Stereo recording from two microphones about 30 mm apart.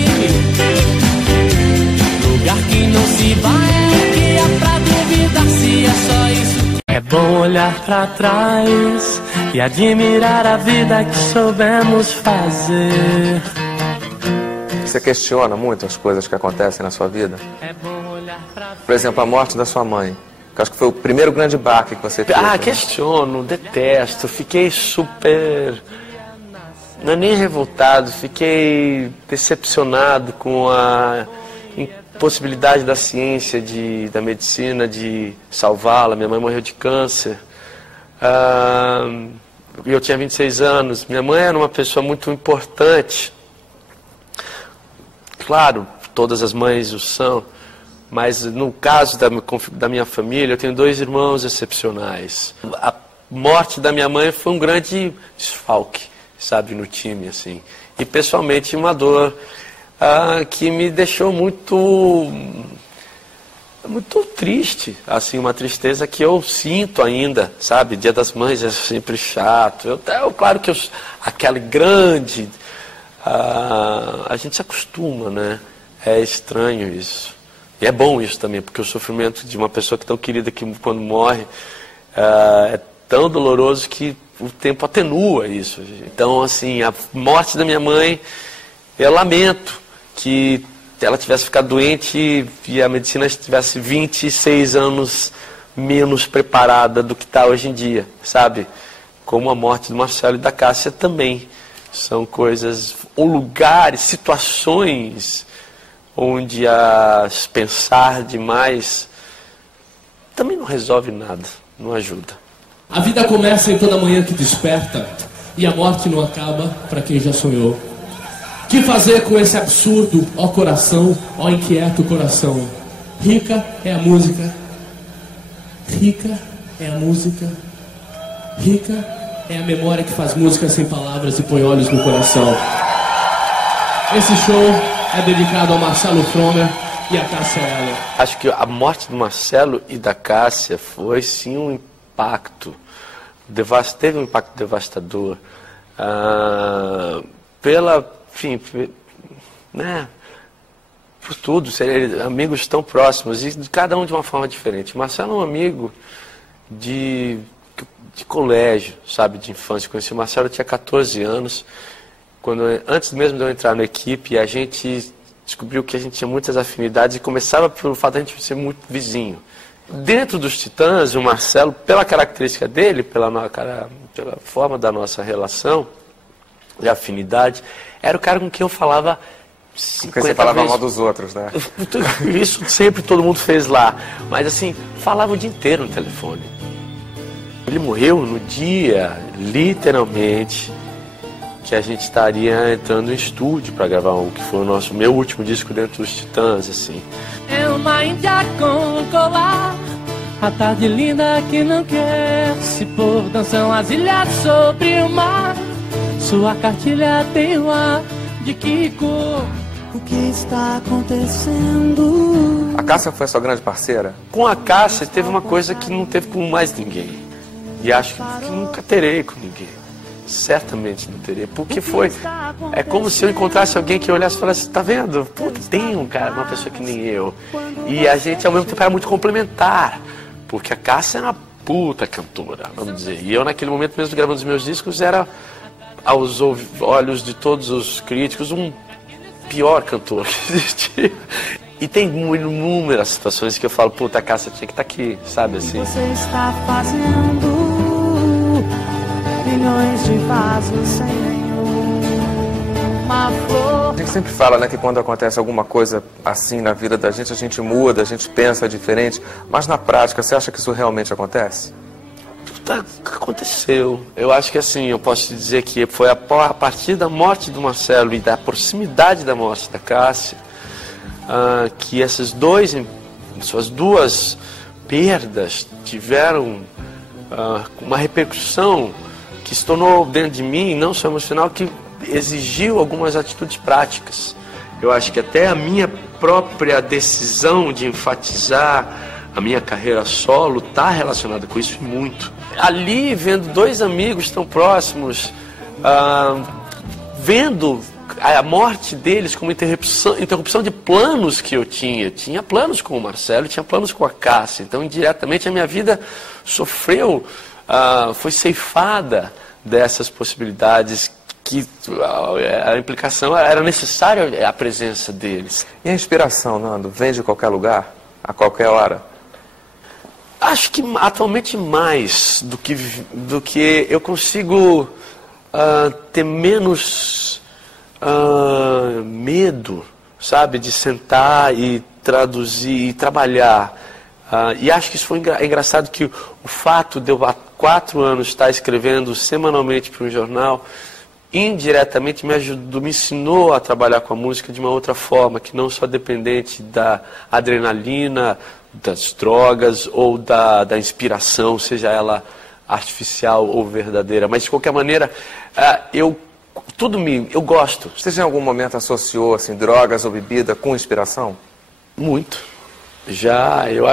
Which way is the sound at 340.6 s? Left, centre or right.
Left.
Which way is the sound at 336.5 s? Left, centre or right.
Centre.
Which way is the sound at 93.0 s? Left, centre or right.
Left.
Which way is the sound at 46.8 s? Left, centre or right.
Left.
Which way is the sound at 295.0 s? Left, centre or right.
Left.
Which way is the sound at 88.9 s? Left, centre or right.
Left.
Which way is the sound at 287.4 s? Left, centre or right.
Left.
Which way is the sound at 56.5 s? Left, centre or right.
Left.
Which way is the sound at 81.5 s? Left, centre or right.
Left.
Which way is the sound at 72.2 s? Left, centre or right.
Left.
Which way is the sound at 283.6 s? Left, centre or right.
Left.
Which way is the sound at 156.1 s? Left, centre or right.
Left.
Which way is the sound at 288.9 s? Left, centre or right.
Left.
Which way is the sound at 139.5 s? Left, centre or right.
Left.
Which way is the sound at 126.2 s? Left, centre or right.
Left.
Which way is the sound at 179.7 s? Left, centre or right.
Left.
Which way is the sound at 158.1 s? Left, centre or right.
Left.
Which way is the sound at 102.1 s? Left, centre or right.
Left.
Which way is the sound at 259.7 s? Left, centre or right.
Left.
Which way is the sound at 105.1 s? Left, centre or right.
Left.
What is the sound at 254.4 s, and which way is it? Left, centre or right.
A man's voice, left.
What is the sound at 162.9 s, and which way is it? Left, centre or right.
A man's voice, left.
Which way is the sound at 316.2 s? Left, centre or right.
Left.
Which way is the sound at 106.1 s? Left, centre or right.
Left.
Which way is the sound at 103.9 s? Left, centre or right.
Left.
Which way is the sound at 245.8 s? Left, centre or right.
Left.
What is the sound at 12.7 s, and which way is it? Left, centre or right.
Music, left.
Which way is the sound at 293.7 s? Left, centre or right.
Left.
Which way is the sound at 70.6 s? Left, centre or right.
Left.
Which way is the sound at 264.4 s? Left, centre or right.
Left.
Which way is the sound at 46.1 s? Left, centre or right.
Left.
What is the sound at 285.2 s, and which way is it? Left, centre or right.
A man's voice, left.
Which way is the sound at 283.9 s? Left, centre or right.
Left.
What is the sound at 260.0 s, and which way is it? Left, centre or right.
Speech, left.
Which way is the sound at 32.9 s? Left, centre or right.
Left.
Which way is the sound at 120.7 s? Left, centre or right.
Left.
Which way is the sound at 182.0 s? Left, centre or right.
Left.